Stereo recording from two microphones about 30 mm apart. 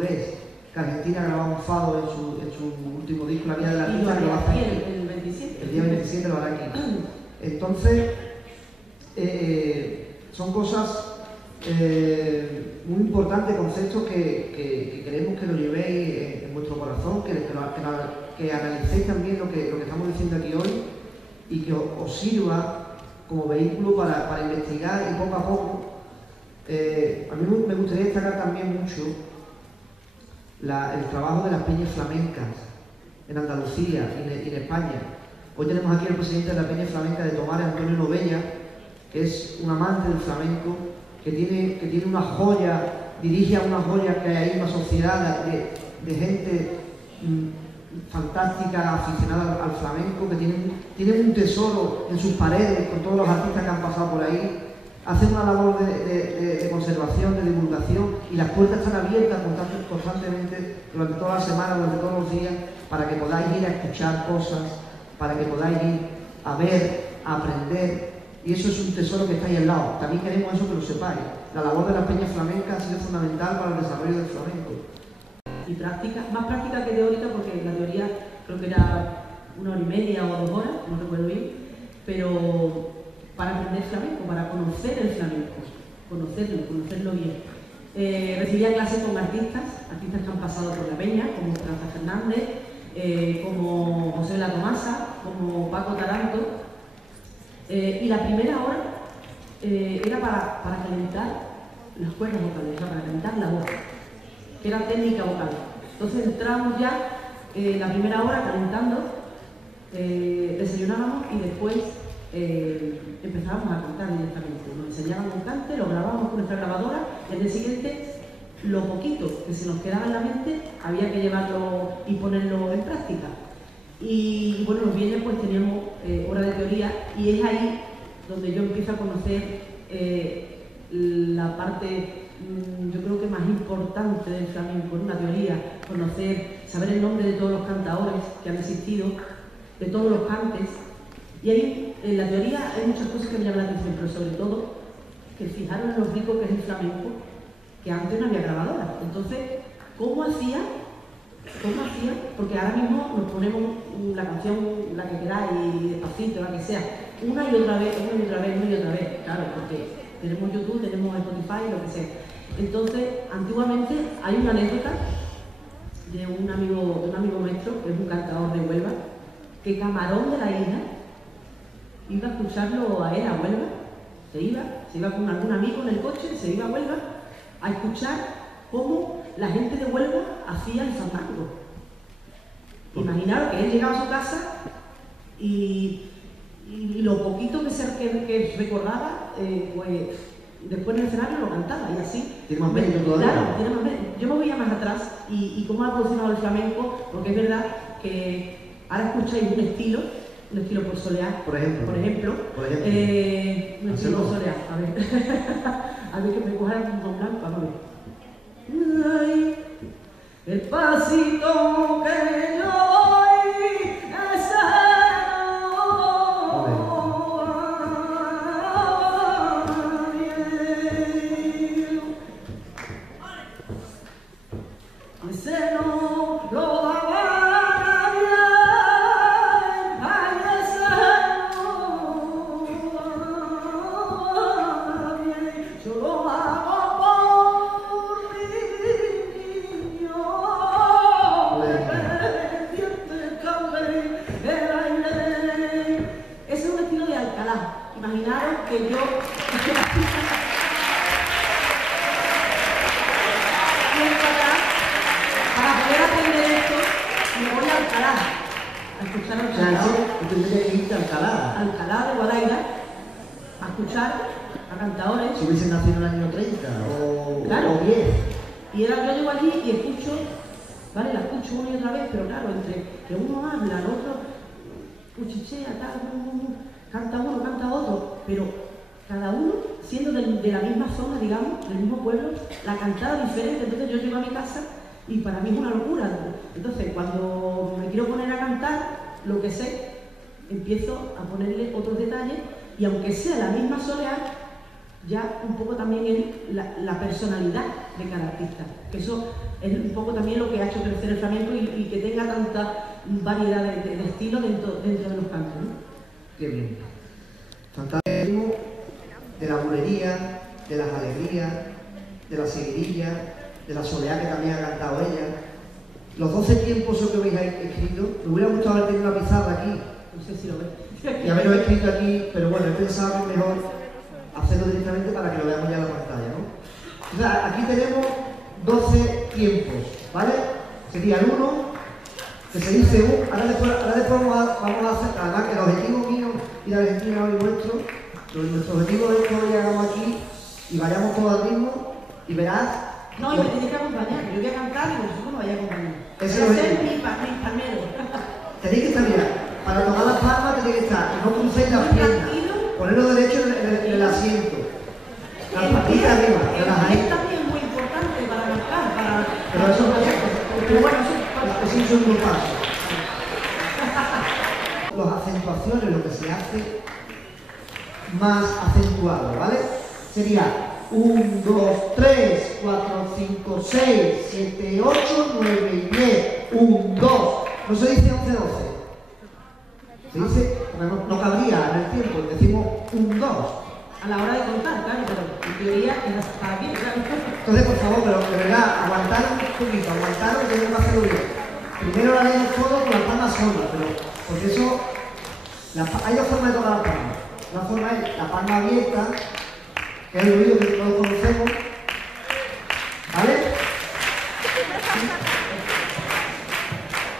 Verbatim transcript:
que Argentina grababa un fado en su, en su último disco, La vida de la artista, que lo va a hacer el, veintisiete. El día veintisiete lo hará aquí. Entonces, eh, son cosas eh, muy importantes, conceptos que, que, que queremos que lo llevéis en, en vuestro corazón, que, que, que, que analicéis también lo que, lo que estamos diciendo aquí hoy y que os, os sirva como vehículo para, para investigar y poco a poco. Eh, a mí me gustaría destacar también mucho la, el trabajo de las peñas flamencas en Andalucía y en, y en España. Hoy tenemos aquí al presidente de la Peña Flamenca de Tomares, Antonio Novella, que es un amante del flamenco, que tiene, que tiene una joya, dirige a una joya que hay una sociedad de, de gente mmm, fantástica, aficionada al, al flamenco, que tienen, tienen un tesoro en sus paredes con todos los artistas que han pasado por ahí. Hacen una labor de, de, de, de conservación, de divulgación, y las puertas están abiertas constantemente durante toda la semana, durante todos los días, para que podáis ir a escuchar cosas, para que podáis ir a ver, a aprender, y eso es un tesoro que está ahí al lado. También queremos eso, que lo sepáis. La labor de las peñas flamencas ha sido fundamental para el desarrollo del flamenco. Y práctica, más práctica que teórica, porque la teoría creo que era una hora y media o dos horas, no recuerdo bien, pero para aprender flamenco, para conocer el flamenco, conocerlo, conocerlo bien. Eh, recibía clases con artistas, artistas que han pasado por la peña, como Esperanza Fernández, eh, como José La Tomasa, como Paco Taranto, eh, y la primera hora eh, era para, para calentar las cuerdas vocales, o sea, para calentar la voz, que era técnica vocal. Entonces entrábamos ya eh, la primera hora calentando, eh, desayunábamos y después Eh, empezábamos a cantar directamente. Nos enseñaban un cante, lo grabábamos con nuestra grabadora y al día siguiente lo poquito que se nos quedaba en la mente había que llevarlo y ponerlo en práctica. Y bueno, los viernes pues teníamos eh, hora de teoría y es ahí donde yo empiezo a conocer eh, la parte, mmm, yo creo que más importante del flamenco, en una teoría, conocer, saber el nombre de todos los cantadores que han existido, de todos los cantes. Y ahí, en la teoría, hay muchas cosas que me llaman la atención, pero sobre todo, que fijaros en lo rico que es el flamenco, que antes no había grabadora. Entonces, ¿cómo hacía? ¿Cómo hacía? Porque ahora mismo nos ponemos la canción, la que queráis, despacito, la que sea, una y otra vez, una y otra vez, una y otra vez, claro, porque tenemos YouTube, tenemos Spotify, lo que sea. Entonces, antiguamente, hay una anécdota de un amigo, de un amigo nuestro, que es un cantador de Huelva, que Camarón de la Isla iba a escucharlo a él a Huelva, se iba, se iba con algún amigo en el coche, se iba a Huelva a escuchar cómo la gente de Huelva hacía el fandango. Imaginaros que él llegaba a su casa y, y lo poquito que, se, que, que recordaba, eh, pues después en el escenario lo cantaba y así. Tiene más mérito todavía. Claro, tiene más mérito. Yo me voy a más atrás y, y cómo ha evolucionado el flamenco, porque es verdad que ahora escucháis un estilo, un estilo por solear, por ejemplo, por ejemplo, por ejemplo. Eh, un estilo por solear, a ver, a ver que me coja un blanco, a ver. El pasito que yo doy es ese no lo daba nadie, ay, ese no lo daba nadie, yo lo hago por mi niño, pendiente cable el aire. Ese es un estilo de Alcalá. Imaginaron que yo a escuchar Alcalá, Alcalá. Alcalá de Guadaira, a escuchar a cantadores. Si hubiesen nacido en el año treinta o, claro. o diez. Y era, yo llego allí y escucho, vale, la escucho una y otra vez, pero claro, entre que uno habla, el otro cuchichea, tal, canta uno, canta otro, pero cada uno siendo de, de la misma zona, digamos, del mismo pueblo, la cantada diferente. Entonces yo llego a mi casa y para mí es una locura. Entonces, cuando me quiero poner a cantar, lo que sé, empiezo a ponerle otros detalles y aunque sea la misma soleá, ya un poco también es la, la personalidad de cada artista. Que eso es un poco también lo que ha hecho crecer el flamenco y, y que tenga tanta variedad de, de, de estilos dentro, dentro de los cantos, ¿no? Qué bien. Fantástico de la bulería, de las alegrías, de la seguidilla, de la soleá que también ha cantado ella. Los doce tiempos que habéis escrito, me hubiera gustado haber tenido una pizarra aquí. No sé si lo ves. Y haberlo escrito aquí, pero bueno, he pensado que es mejor hacerlo directamente para que lo veamos ya en la pantalla, ¿no? O sea, aquí tenemos doce tiempos, ¿vale? Sería el uno, que se dice un. Ahora después, ahora después vamos, a, vamos a hacer, además que el objetivo mío y de Argentina hoy nuestro, nuestro objetivo es que hoy hagamos aquí y vayamos todos al ritmo y verás. No, y me tenéis que acompañar, yo voy a cantar y vosotros me vais a acompañar. Ese voy a ser mi, mi palmero. Tenéis que estar bien. Para tomar las palmas tenéis que estar, no crucéis las piernas. Ponerlo derecho en el, en el asiento. Las patitas arriba, relajadito. Es también muy importante para cantar, para... Pero eso es bueno, eso es un buen paso. Las acentuaciones, lo que se hace más acentuado, ¿vale? Sería uno, dos, tres, cuatro, cinco, seis, siete, ocho, nueve y diez. uno, dos. No se dice once, doce. Se dice, no, no cabría en el tiempo, decimos uno, dos. A la hora de contar, claro, pero en teoría es hasta aquí, claro. Entonces, por favor, pero de verdad, aguantaros un poquito, aguantaros y tenemos que hacerlo bien. Primero lo haremos todo con las palmas solas, pero porque eso, la, hay dos formas de tocar las palmas. Una forma es la palma abierta, que es el ruido que todos conocemos, ¿vale?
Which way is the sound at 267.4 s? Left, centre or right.
Centre.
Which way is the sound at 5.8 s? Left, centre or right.
Centre.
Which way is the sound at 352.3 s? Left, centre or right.
Centre.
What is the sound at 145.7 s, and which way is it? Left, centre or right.
A woman's voice, centre.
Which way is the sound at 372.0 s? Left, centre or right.
Centre.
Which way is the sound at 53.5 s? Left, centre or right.
Centre.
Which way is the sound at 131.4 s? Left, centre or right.
Centre.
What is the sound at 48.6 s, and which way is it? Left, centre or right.
Speech, centre.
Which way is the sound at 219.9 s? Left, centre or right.
Centre.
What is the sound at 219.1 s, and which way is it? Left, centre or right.
Opera, centre.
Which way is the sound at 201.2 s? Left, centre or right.
Centre.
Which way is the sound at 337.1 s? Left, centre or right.
Centre.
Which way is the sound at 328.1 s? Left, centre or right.
Centre.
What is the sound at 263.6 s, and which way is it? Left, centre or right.
A woman's voice, centre.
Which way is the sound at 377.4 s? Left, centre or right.
Centre.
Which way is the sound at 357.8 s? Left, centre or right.
Centre.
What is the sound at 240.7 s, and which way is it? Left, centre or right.
Music, centre.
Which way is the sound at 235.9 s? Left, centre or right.
Centre.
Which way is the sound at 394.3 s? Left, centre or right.
Centre.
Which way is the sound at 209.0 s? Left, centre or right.
Centre.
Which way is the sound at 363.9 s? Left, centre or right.
Centre.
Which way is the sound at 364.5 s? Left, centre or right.
Centre.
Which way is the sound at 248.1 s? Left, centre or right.
Centre.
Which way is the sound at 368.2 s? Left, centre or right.
Centre.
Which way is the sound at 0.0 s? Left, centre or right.
Centre.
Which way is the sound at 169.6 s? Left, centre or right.
Centre.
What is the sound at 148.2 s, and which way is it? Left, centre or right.
A woman's voice, centre.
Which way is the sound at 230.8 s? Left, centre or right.
Centre.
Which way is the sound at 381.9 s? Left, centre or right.
Centre.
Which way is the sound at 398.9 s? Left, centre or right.
Centre.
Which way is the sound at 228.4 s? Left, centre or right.
Centre.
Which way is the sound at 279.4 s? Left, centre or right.
Centre.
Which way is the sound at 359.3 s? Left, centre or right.
Centre.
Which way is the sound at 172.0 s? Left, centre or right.
Centre.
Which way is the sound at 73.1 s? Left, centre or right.
Centre.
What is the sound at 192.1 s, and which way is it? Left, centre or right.
Mantra, centre.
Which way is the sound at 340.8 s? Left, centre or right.
Centre.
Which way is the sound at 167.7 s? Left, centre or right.
Centre.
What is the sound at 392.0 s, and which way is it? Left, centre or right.
Speech, centre.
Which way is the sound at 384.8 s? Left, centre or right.
Centre.